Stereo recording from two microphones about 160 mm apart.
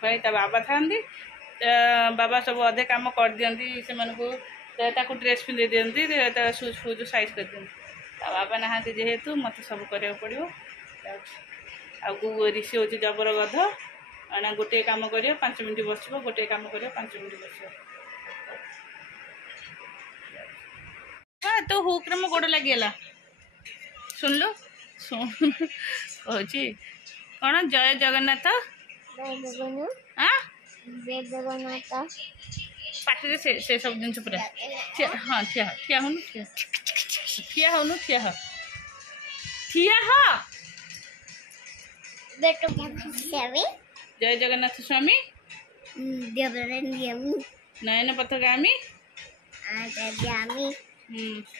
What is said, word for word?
बाबा था बाबा सब अधे काम कर दियंती से ताकू ड्रेस पिंधे दियंती सुज फुज साइज कर दियंती बाबा नहांती जेहेतु मत सब करिया पड़ियो आ ऋषि हूँ जबर गध ना गोटे काम करियो पाँच मिनट बसो गोटे काम करियो पाँच मिनट बसो हाँ तो हुक रे मो गोड़ लगिगला सुन लो सुन कहूँ कौन जय जगन्नाथ पार्टी से से सब जिन पूरा हाँ ठिया ठिया हूँ ठिया ठिया हूँ ठिया ह ठिया ह जय जगन्नाथ स्वामी नयन पथगामी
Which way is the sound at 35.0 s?
Centre (ahead or behind).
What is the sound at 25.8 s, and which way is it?
A woman's voice, 10° left (ahead or behind).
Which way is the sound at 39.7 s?
15° left (ahead or behind).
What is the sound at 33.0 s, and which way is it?
A woman's voice, 15° left (ahead or behind).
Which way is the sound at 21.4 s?
5° left (ahead or behind).